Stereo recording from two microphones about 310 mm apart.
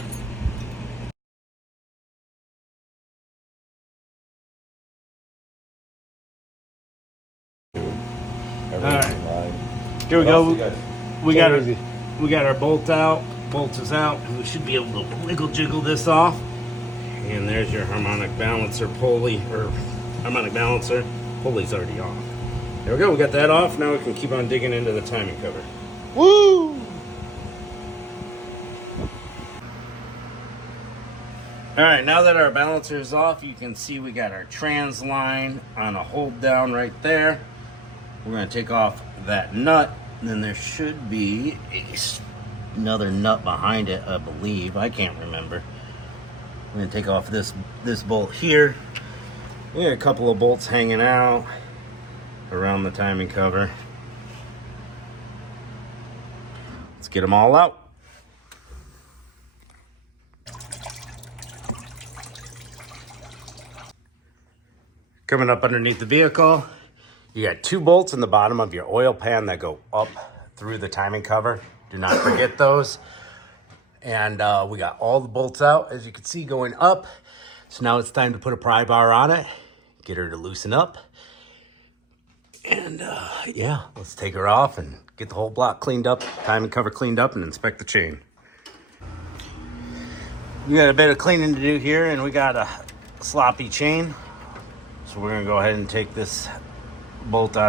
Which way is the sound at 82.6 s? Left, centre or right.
Centre.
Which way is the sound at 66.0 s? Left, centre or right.
Right.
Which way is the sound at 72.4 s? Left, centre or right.
Centre.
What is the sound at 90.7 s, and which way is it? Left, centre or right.
Speech, centre.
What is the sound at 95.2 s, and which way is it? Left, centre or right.
Speech, centre.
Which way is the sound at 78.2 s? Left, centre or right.
Centre.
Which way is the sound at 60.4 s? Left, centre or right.
Centre.